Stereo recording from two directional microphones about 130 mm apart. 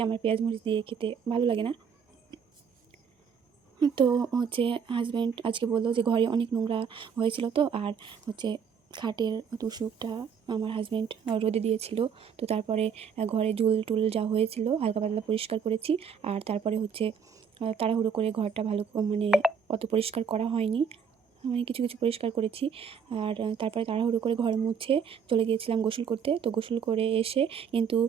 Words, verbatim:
আমার পেঁয়াজ মরিচ দিয়ে খেতে ভালো লাগে না। তো হচ্ছে হাজব্যান্ড আজকে বললো যে ঘরে অনেক নোংরা হয়েছিল, তো আর হচ্ছে খাটের তুষকটা আমার হাজব্যান্ড রোদে দিয়েছিল, তো তারপরে ঘরে ঝুল টুল যা হয়েছিল হালকা পাতলা পরিষ্কার করেছি। আর তারপরে হচ্ছে তাড়াহুড়ো করে ঘরটা ভালো মানে অত পরিষ্কার করা হয়নি, মানে কিছু কিছু পরিষ্কার করেছি। আর তারপরে তাড়াহুড়ো করে ঘর মুছে চলে গিয়েছিলাম গোসল করতে। তো গোসল করে এসে কিন্তু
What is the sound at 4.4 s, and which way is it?
Speech, 45° right (ahead or behind).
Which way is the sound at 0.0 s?
40° right (ahead or behind).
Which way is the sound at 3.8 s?
35° right (ahead or behind).